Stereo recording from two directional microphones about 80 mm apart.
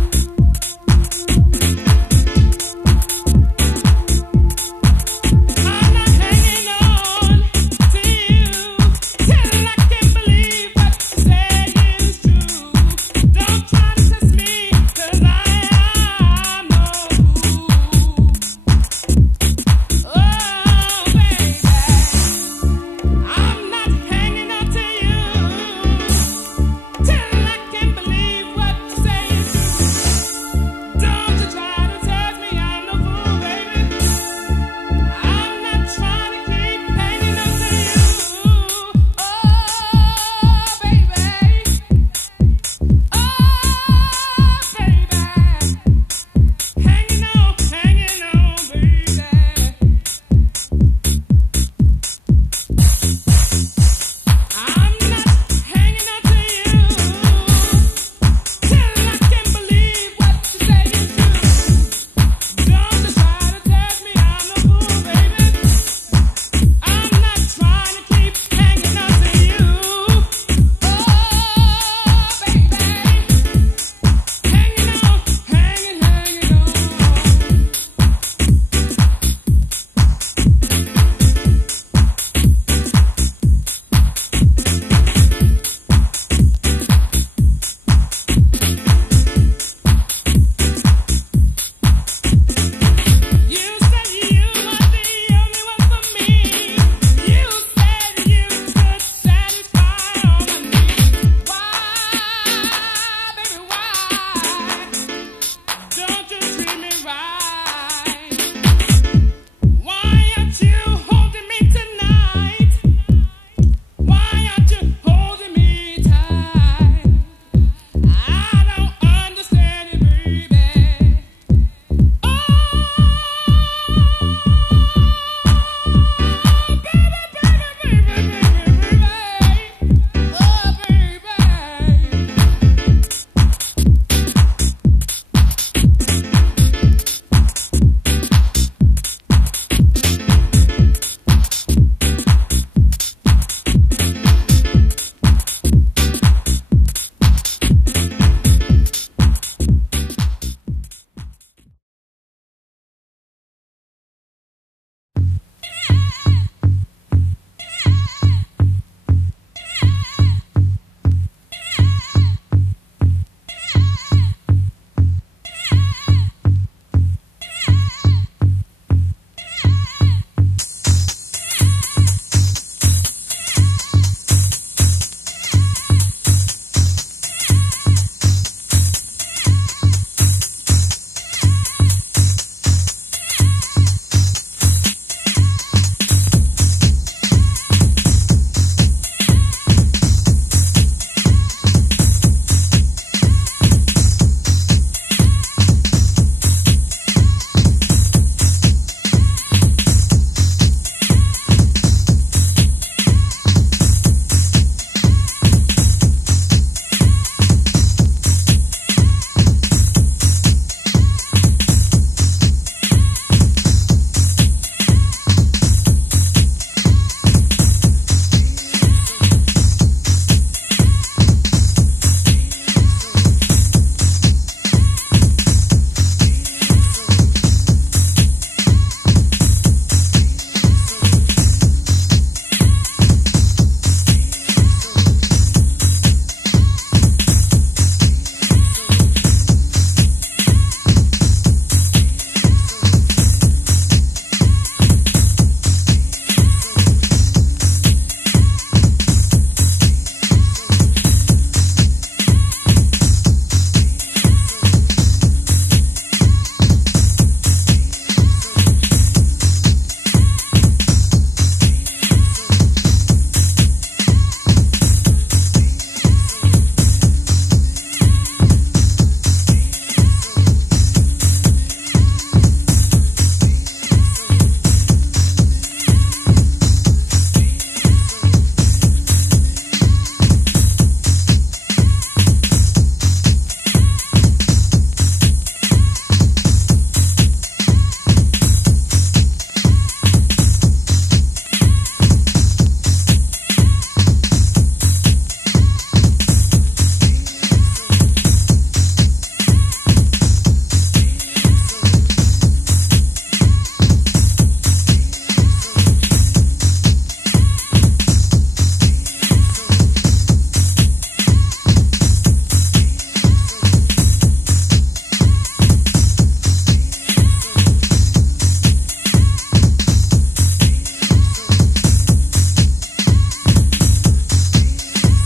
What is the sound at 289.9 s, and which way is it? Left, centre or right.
Music, left.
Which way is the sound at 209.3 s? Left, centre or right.
Left.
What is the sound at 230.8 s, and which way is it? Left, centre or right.
Music, left.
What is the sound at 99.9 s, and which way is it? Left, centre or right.
Music, left.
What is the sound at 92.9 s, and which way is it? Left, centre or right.
Music, left.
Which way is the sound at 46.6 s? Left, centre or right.
Left.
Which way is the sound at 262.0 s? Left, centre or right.
Left.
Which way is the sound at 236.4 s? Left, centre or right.
Left.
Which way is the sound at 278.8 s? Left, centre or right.
Left.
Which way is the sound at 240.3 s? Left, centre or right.
Left.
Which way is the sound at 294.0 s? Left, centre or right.
Left.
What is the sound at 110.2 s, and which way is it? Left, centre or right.
Music, left.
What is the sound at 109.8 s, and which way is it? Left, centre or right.
Music, centre.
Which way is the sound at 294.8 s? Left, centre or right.
Left.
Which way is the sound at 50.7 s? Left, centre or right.
Left.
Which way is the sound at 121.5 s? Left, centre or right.
Left.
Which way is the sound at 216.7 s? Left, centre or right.
Left.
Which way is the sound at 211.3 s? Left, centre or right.
Left.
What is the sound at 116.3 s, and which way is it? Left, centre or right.
Music, left.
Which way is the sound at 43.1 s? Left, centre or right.
Left.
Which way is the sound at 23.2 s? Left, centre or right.
Left.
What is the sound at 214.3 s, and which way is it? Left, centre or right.
Music, left.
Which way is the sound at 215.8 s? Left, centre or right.
Left.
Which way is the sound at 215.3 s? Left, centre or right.
Left.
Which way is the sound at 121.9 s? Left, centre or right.
Left.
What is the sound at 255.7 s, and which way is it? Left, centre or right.
Music, left.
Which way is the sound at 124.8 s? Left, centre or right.
Centre.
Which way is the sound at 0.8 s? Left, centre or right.
Left.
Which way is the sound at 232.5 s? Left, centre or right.
Left.